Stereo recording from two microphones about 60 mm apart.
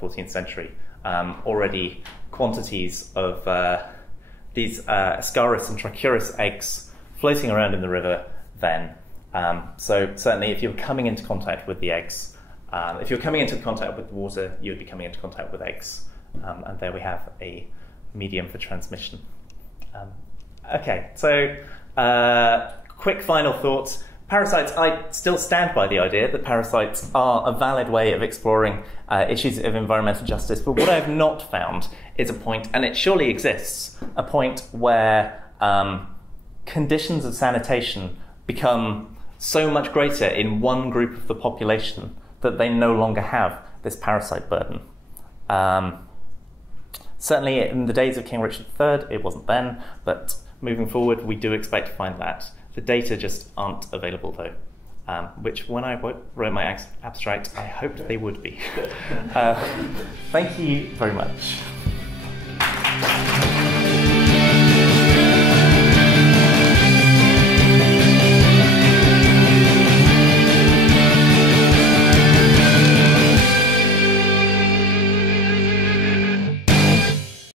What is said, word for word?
fourteenth century. Um, already quantities of uh, these uh, Ascaris and Trichuris eggs floating around in the river then. Um, so certainly if you're coming into contact with the eggs, um, if you're coming into contact with the water, you would be coming into contact with eggs. Um, and there we have a medium for transmission. Um, okay, so uh, quick final thoughts. Parasites, I still stand by the idea that parasites are a valid way of exploring uh, issues of environmental justice, but what I have not found is a point, and it surely exists, a point where um, conditions of sanitation become so much greater in one group of the population that they no longer have this parasite burden. Um, certainly in the days of King Richard the Third, it wasn't then, but moving forward, we do expect to find that. The data just aren't available though, um, which when I wrote my abstract, I hoped they would be. uh, thank you very much.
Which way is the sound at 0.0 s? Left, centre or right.
Left.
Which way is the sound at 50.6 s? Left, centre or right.
Centre.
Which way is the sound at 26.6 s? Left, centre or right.
Centre.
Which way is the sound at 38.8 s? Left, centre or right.
Centre.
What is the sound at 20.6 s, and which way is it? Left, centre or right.
Speech, left.